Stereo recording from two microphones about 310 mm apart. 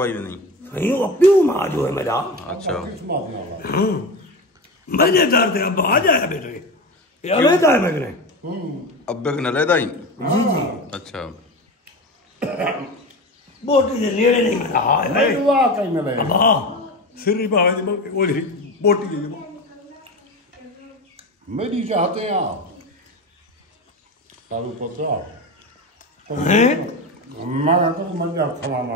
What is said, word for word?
भाई नहीं नहीं वो प्यू मां जो है मेरा। अच्छा मैंने दर्द अब आ जाया बेटे ये लेता है मैं करे अब बेक न लेता ही। अच्छा बहुत ये नेड़े नहीं मेरा है दुआ कहीं न ले हां सिरी भाई वो बोटी मेरी चाहते हैं आप कालू पत्रा हैं मैं तो मजा खाना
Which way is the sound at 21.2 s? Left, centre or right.
Centre.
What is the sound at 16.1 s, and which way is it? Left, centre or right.
A man's voice, left.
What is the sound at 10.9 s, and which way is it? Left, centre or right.
A man's voice, centre.